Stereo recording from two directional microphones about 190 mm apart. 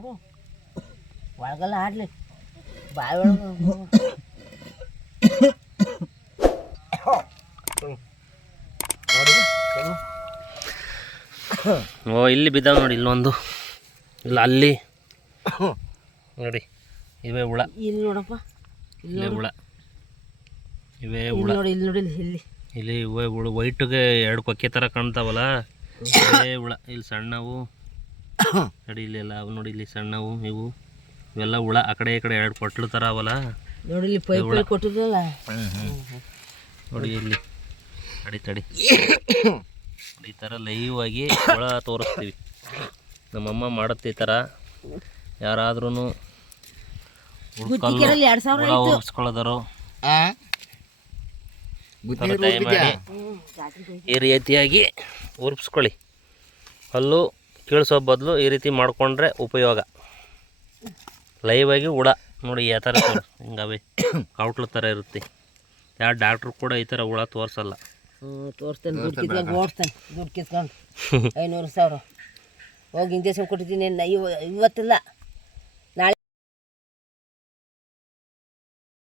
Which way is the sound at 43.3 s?
Centre (ahead or behind).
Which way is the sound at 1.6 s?
20° left (ahead or behind).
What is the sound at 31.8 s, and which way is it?
Speech, 65° right (ahead or behind).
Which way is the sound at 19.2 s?
Centre (ahead or behind).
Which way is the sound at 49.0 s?
Centre (ahead or behind).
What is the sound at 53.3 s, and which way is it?
Speech, 40° right (ahead or behind).